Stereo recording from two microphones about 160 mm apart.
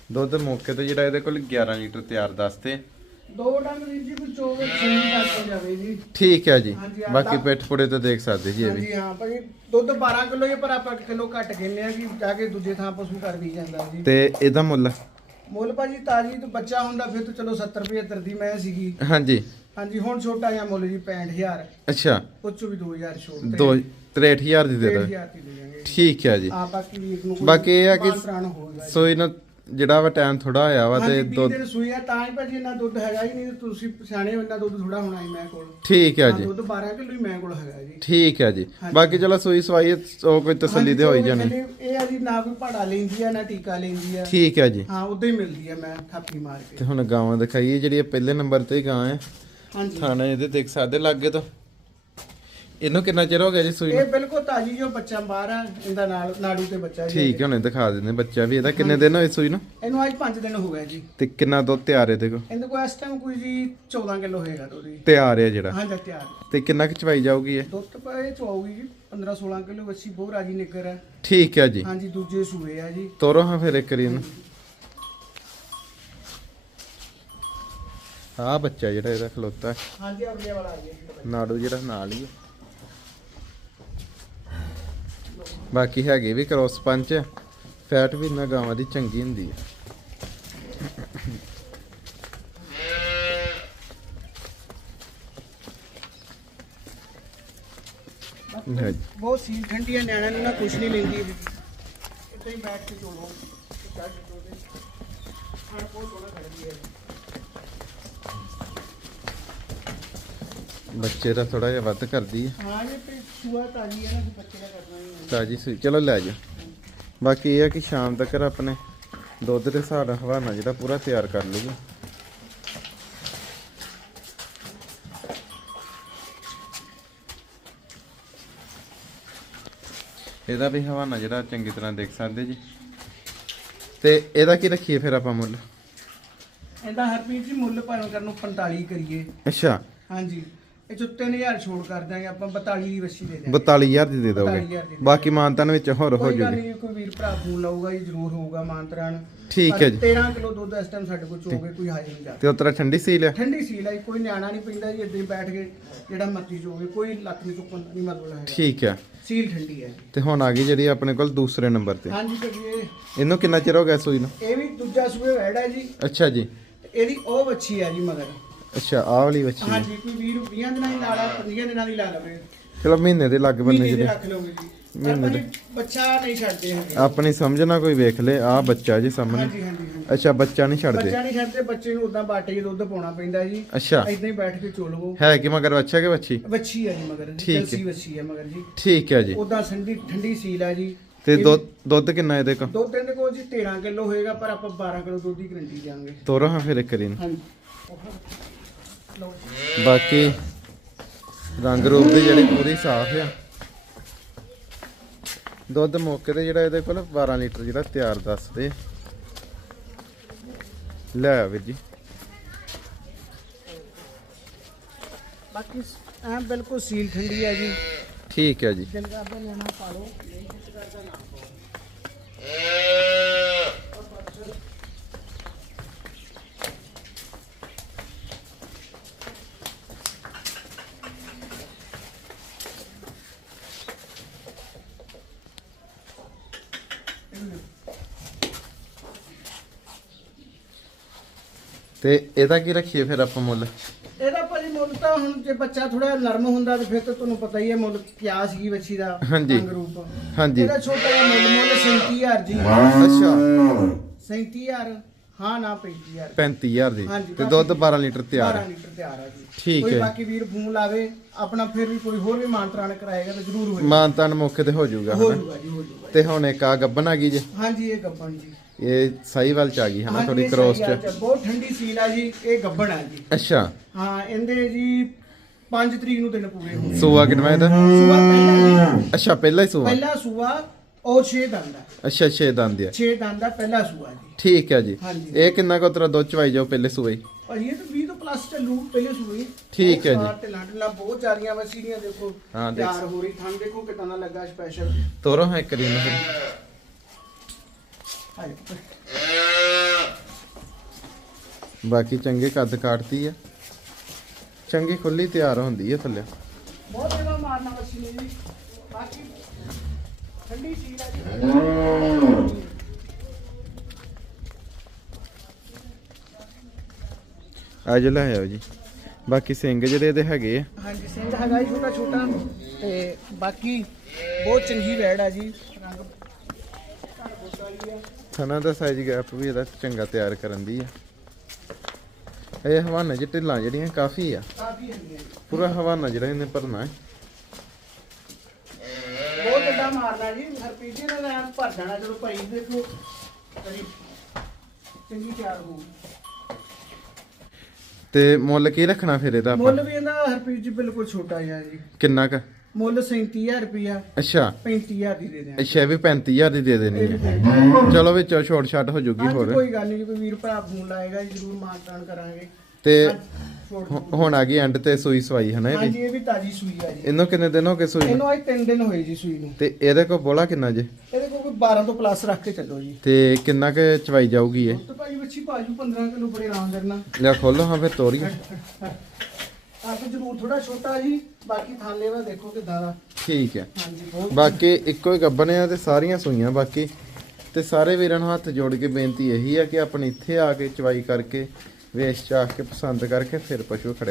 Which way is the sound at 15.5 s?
5° left (ahead or behind).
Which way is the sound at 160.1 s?
25° right (ahead or behind).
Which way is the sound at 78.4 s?
30° right (ahead or behind).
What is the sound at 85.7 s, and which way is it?
Speech, 20° right (ahead or behind).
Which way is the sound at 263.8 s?
30° right (ahead or behind).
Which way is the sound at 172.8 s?
20° right (ahead or behind).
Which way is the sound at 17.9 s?
5° right (ahead or behind).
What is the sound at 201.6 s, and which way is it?
Speech, 20° right (ahead or behind).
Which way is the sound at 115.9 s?
25° right (ahead or behind).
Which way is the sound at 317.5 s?
15° right (ahead or behind).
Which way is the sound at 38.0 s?
25° right (ahead or behind).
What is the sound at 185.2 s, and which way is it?
Speech, 20° right (ahead or behind).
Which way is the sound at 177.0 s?
10° right (ahead or behind).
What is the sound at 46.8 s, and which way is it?
Speech, 30° right (ahead or behind).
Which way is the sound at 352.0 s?
20° right (ahead or behind).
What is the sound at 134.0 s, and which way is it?
Speech, 20° right (ahead or behind).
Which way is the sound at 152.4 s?
20° right (ahead or behind).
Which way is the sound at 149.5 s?
20° right (ahead or behind).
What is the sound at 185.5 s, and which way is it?
Speech, 20° right (ahead or behind).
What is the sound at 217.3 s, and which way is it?
Speech, 90° right.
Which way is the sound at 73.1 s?
25° right (ahead or behind).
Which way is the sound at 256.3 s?
25° right (ahead or behind).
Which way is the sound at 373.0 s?
25° right (ahead or behind).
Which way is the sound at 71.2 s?
25° right (ahead or behind).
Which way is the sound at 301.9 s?
20° right (ahead or behind).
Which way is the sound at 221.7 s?
35° right (ahead or behind).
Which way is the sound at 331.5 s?
15° right (ahead or behind).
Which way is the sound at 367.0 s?
20° right (ahead or behind).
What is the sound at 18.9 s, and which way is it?
A man's voice, 20° right (ahead or behind).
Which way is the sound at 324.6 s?
90° right.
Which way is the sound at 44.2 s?
20° right (ahead or behind).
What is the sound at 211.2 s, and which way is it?
Speech, 15° right (ahead or behind).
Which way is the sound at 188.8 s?
25° right (ahead or behind).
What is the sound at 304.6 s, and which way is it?
Speech, 20° right (ahead or behind).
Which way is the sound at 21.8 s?
20° right (ahead or behind).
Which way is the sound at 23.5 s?
20° right (ahead or behind).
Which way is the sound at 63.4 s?
5° right (ahead or behind).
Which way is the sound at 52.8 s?
35° right (ahead or behind).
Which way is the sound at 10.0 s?
10° right (ahead or behind).